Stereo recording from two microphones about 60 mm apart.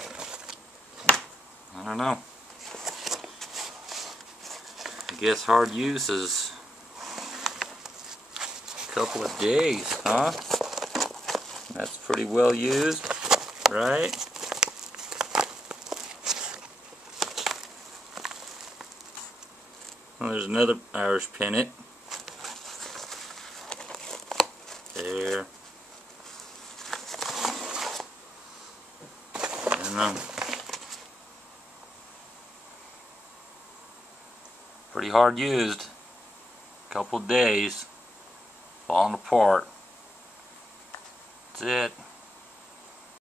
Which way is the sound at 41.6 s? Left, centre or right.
Centre.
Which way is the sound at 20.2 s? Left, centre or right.
Centre.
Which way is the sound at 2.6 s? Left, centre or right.
Centre.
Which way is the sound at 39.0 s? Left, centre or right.
Centre.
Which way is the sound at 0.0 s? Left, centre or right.
Centre.